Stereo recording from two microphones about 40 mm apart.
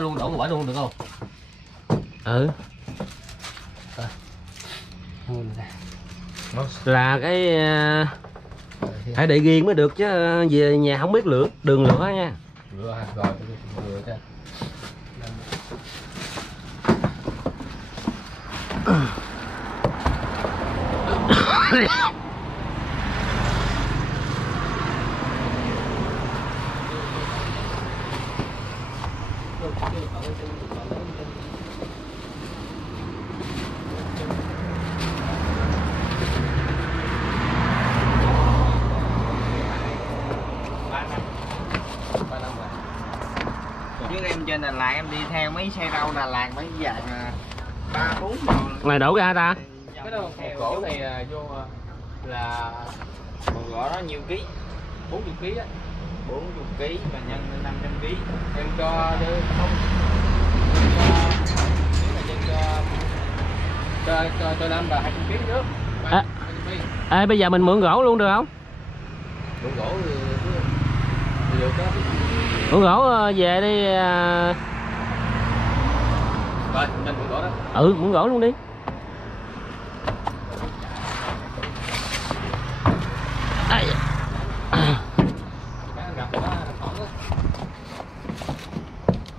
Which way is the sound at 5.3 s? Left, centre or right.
Left.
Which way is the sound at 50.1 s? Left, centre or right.
Left.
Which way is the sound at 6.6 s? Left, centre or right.
Left.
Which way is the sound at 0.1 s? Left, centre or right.
Centre.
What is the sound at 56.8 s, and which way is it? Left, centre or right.
Speech, left.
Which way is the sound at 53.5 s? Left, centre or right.
Centre.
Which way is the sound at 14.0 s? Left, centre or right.
Left.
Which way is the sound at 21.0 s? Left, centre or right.
Centre.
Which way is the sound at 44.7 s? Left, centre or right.
Left.